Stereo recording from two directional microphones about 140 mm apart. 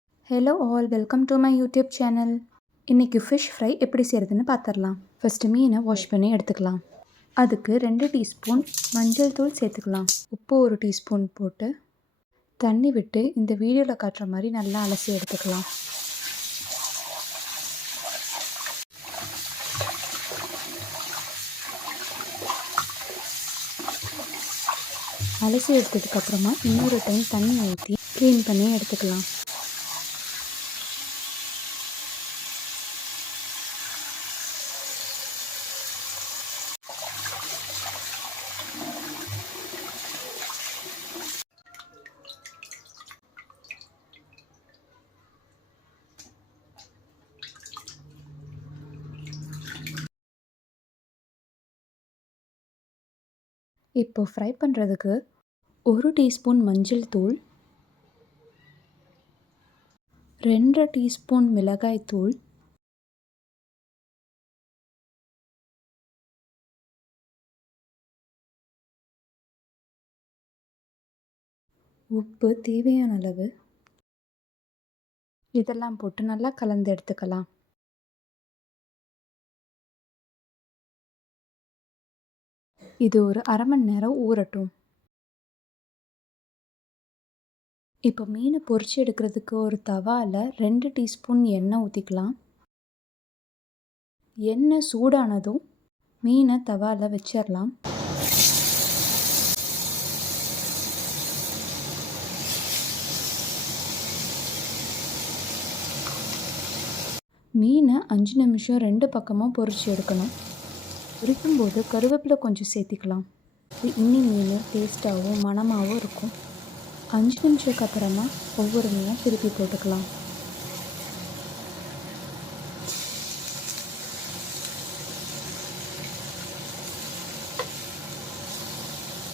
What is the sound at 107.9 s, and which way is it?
Speech, 35° left (ahead or behind).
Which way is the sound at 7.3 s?
20° left (ahead or behind).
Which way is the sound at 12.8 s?
30° left (ahead or behind).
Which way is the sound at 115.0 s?
40° left (ahead or behind).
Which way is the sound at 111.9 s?
40° left (ahead or behind).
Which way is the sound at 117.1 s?
35° left (ahead or behind).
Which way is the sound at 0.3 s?
25° left (ahead or behind).